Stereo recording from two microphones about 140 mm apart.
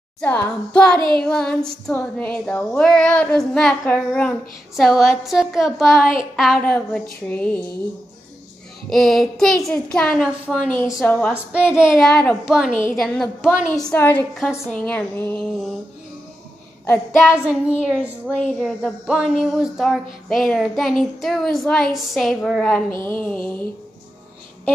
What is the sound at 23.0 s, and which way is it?
A woman's voice, 15° left (ahead or behind).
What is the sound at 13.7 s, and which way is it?
A woman's voice, 20° left (ahead or behind).